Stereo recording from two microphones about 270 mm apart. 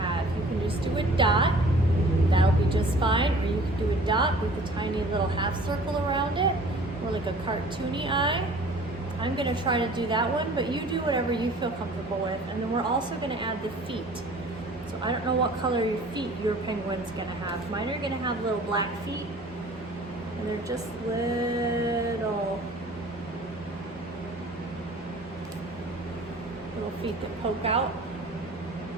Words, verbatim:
Uh, you can just do a dot, that'll be just fine, or you can do a dot with a tiny little half circle around it, or like a cartoony eye. I'm gonna try to do that one, but you do whatever you feel comfortable with. And then we're also gonna add the feet. So I don't know what color your feet your penguin's gonna have. Mine are gonna have little black feet, and they're just little, little feet that poke out.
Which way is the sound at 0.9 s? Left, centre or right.
Centre.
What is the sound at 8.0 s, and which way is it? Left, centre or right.
A woman's voice, centre.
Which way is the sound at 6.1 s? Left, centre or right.
Centre.